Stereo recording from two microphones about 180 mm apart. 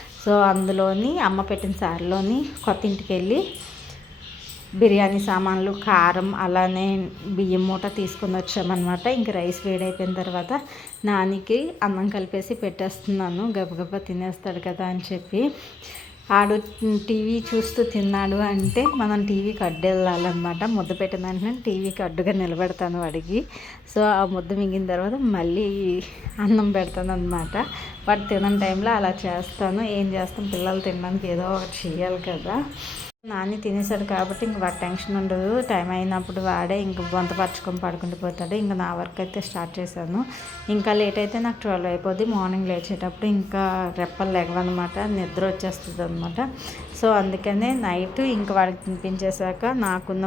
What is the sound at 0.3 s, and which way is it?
A woman's voice, 5° left (ahead or behind).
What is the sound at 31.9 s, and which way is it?
A woman's voice, 5° left (ahead or behind).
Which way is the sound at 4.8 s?
Centre (ahead or behind).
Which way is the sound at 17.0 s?
Centre (ahead or behind).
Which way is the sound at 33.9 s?
10° left (ahead or behind).